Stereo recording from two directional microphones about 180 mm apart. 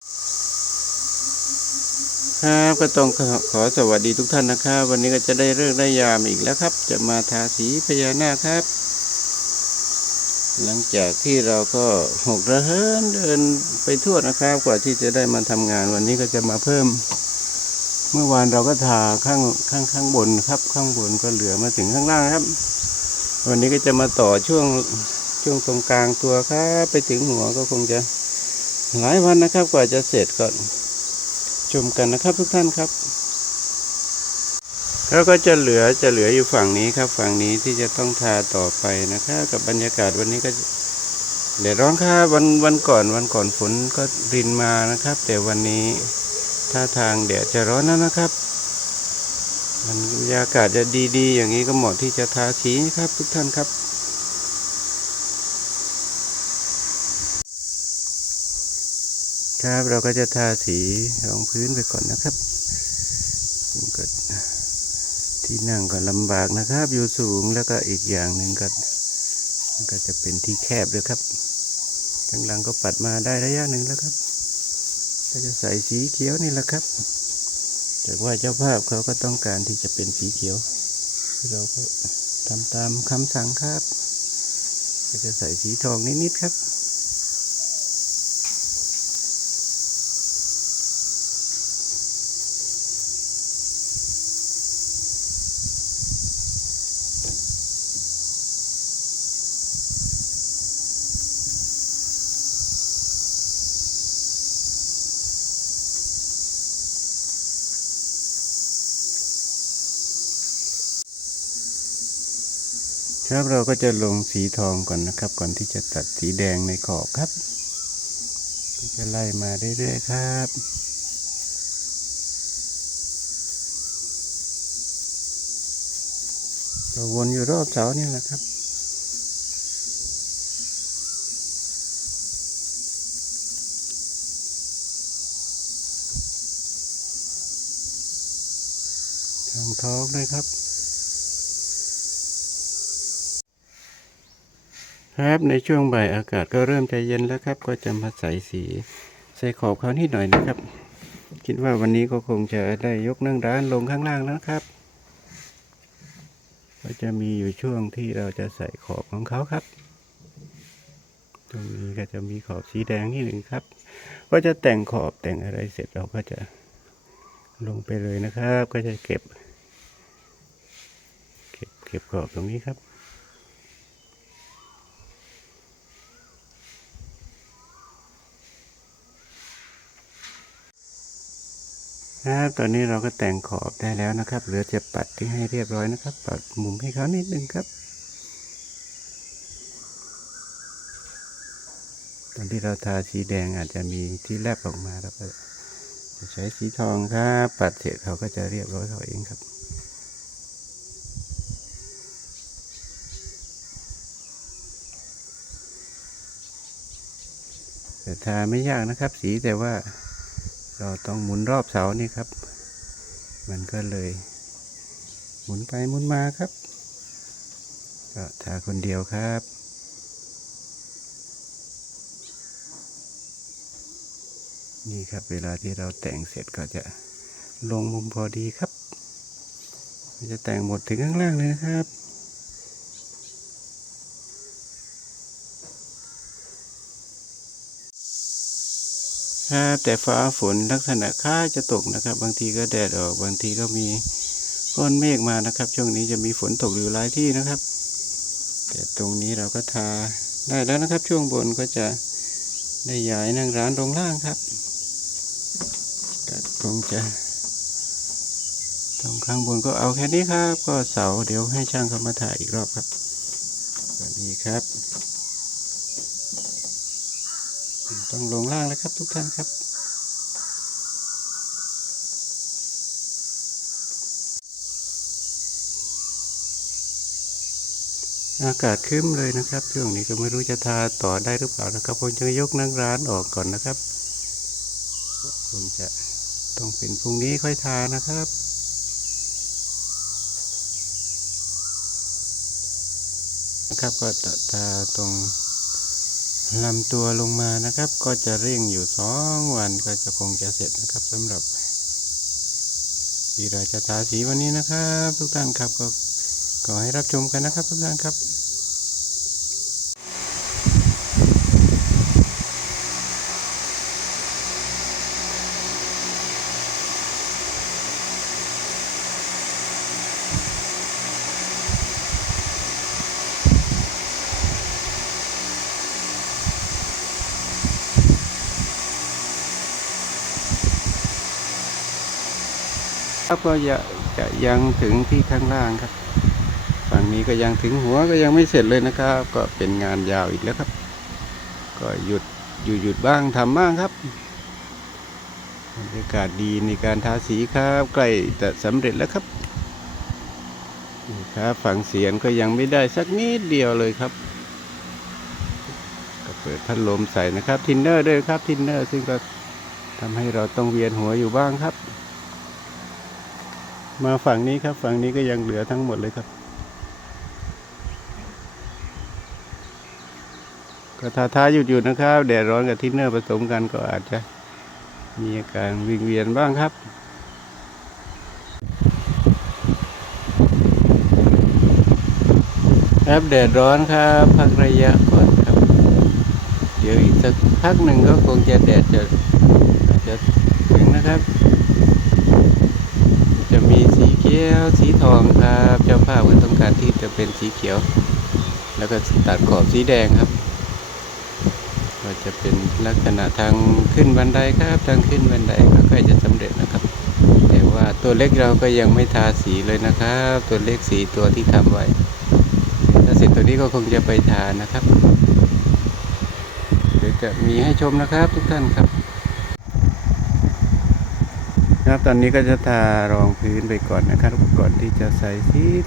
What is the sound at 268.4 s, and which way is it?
Speech, centre (ahead or behind).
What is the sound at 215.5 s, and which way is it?
Speech, 20° right (ahead or behind).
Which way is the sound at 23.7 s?
10° left (ahead or behind).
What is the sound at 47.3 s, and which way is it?
Speech, 5° left (ahead or behind).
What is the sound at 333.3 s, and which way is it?
Speech, 5° left (ahead or behind).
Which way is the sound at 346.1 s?
Centre (ahead or behind).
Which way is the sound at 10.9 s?
Centre (ahead or behind).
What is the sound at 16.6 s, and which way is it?
Speech, 10° left (ahead or behind).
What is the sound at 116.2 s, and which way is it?
Speech, 10° right (ahead or behind).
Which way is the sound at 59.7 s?
10° right (ahead or behind).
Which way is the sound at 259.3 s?
5° left (ahead or behind).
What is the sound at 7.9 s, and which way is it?
Speech, centre (ahead or behind).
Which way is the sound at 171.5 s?
Centre (ahead or behind).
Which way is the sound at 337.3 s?
10° left (ahead or behind).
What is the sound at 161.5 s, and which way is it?
Speech, 5° left (ahead or behind).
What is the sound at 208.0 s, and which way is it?
Speech, 15° right (ahead or behind).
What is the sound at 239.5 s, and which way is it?
Speech, 5° left (ahead or behind).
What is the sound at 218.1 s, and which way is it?
Cricket, 10° right (ahead or behind).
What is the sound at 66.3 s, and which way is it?
Speech, 10° right (ahead or behind).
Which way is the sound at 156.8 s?
5° left (ahead or behind).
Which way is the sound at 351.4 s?
10° left (ahead or behind).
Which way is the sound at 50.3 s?
5° left (ahead or behind).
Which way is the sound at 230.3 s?
10° right (ahead or behind).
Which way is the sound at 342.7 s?
5° right (ahead or behind).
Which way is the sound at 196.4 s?
25° right (ahead or behind).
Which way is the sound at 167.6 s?
Centre (ahead or behind).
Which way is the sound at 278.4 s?
Centre (ahead or behind).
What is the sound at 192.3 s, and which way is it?
Speech, 15° right (ahead or behind).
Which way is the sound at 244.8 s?
5° left (ahead or behind).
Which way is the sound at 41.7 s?
5° left (ahead or behind).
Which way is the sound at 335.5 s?
10° left (ahead or behind).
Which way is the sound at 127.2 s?
10° right (ahead or behind).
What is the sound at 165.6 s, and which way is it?
Speech, 5° left (ahead or behind).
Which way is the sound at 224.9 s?
10° right (ahead or behind).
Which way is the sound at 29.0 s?
5° left (ahead or behind).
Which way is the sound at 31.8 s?
5° left (ahead or behind).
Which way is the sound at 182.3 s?
10° right (ahead or behind).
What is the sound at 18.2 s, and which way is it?
Speech, 15° left (ahead or behind).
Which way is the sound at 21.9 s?
15° left (ahead or behind).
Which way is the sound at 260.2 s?
5° left (ahead or behind).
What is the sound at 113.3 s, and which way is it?
Speech, 10° right (ahead or behind).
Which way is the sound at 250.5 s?
Centre (ahead or behind).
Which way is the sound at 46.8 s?
5° left (ahead or behind).